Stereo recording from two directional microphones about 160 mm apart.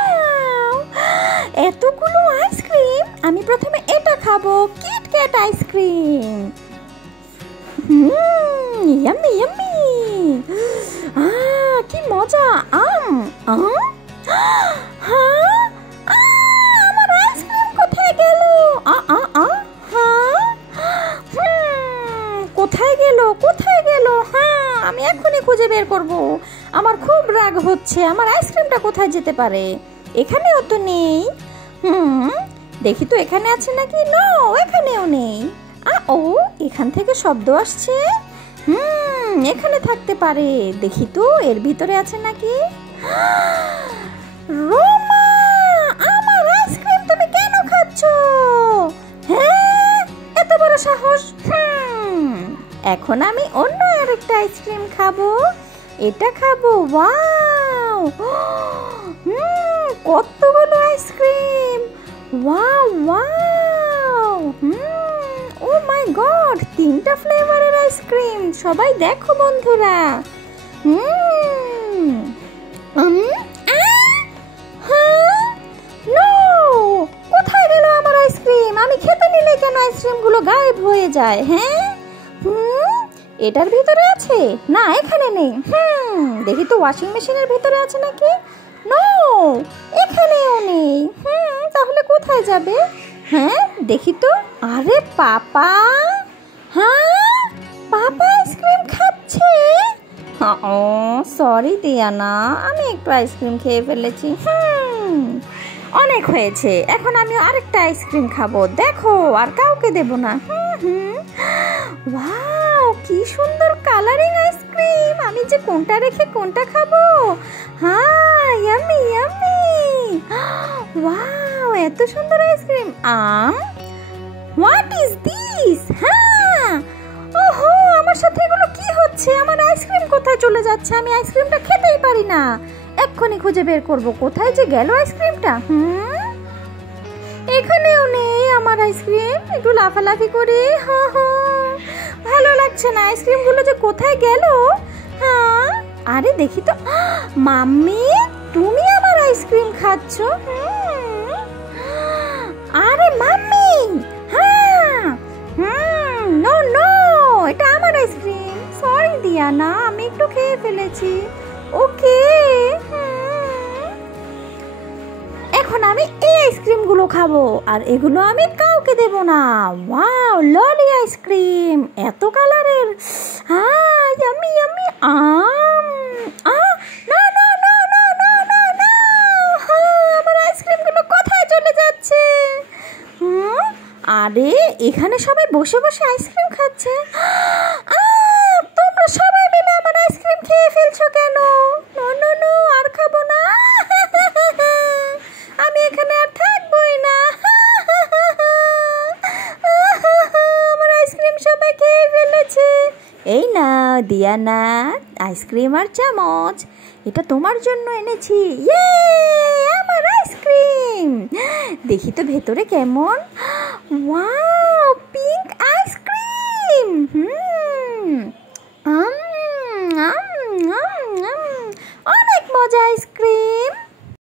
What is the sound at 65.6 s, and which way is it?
Music, 20° right (ahead or behind).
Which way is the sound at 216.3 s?
25° right (ahead or behind).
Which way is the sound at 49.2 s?
30° right (ahead or behind).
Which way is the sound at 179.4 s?
25° right (ahead or behind).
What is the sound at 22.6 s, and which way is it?
A woman's voice, 35° right (ahead or behind).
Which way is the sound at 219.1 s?
10° right (ahead or behind).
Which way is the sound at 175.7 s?
15° right (ahead or behind).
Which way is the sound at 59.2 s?
Centre (ahead or behind).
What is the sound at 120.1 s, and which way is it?
A child's voice, 25° right (ahead or behind).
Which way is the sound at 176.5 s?
35° right (ahead or behind).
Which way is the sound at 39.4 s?
30° right (ahead or behind).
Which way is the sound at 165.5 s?
25° right (ahead or behind).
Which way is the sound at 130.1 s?
10° right (ahead or behind).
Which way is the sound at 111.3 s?
25° right (ahead or behind).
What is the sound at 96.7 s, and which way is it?
Music, 30° right (ahead or behind).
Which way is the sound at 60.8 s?
20° right (ahead or behind).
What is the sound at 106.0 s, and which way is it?
A child's voice, 40° right (ahead or behind).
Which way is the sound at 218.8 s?
25° right (ahead or behind).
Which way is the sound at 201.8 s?
30° right (ahead or behind).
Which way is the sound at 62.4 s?
25° right (ahead or behind).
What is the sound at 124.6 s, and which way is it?
Music, 30° right (ahead or behind).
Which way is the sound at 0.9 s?
35° right (ahead or behind).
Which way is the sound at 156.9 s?
20° right (ahead or behind).